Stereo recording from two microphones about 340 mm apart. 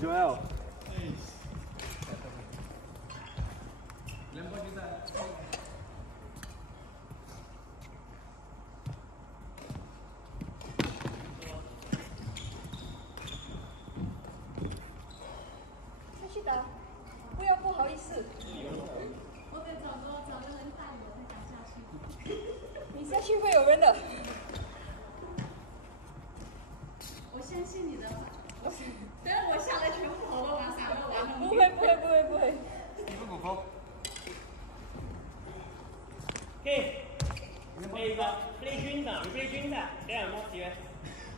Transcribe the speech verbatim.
Joel. Lembra kita.再去打，不要不好意思。我得找个找个人带我再打下去。你下去会有人的。我相信你的。我等我下来全部头都玩散了，完了。不会不会不会不会。一个狗狗。给，那个飞君的，飞君的，这样吗？几位？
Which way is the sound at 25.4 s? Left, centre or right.
Right.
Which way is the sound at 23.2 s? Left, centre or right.
Centre.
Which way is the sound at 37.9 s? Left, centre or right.
Centre.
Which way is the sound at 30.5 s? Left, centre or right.
Right.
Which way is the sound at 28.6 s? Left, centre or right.
Right.